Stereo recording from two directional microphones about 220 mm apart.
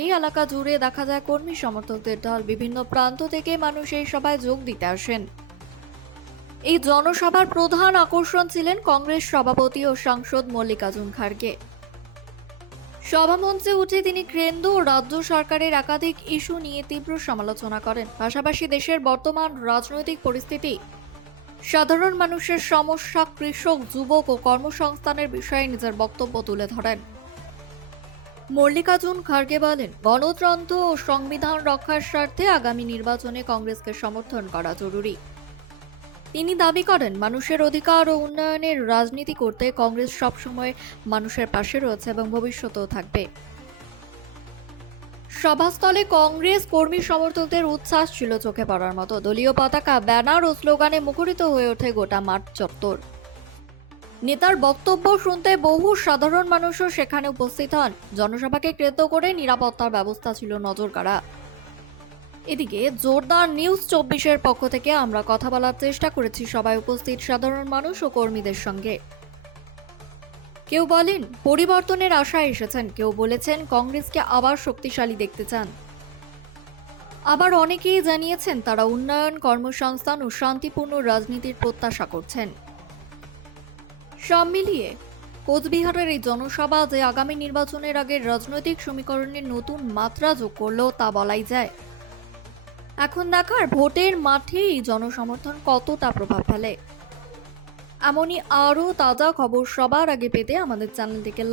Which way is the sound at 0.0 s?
45° right (ahead or behind).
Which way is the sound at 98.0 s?
45° right (ahead or behind).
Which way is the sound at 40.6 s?
45° right (ahead or behind).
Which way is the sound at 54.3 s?
45° right (ahead or behind).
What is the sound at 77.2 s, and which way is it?
Speech, 45° right (ahead or behind).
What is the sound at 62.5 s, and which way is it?
Speech, 45° right (ahead or behind).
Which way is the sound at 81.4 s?
45° right (ahead or behind).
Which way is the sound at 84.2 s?
45° right (ahead or behind).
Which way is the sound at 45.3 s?
45° right (ahead or behind).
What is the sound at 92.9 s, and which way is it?
Speech, 45° right (ahead or behind).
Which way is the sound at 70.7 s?
45° right (ahead or behind).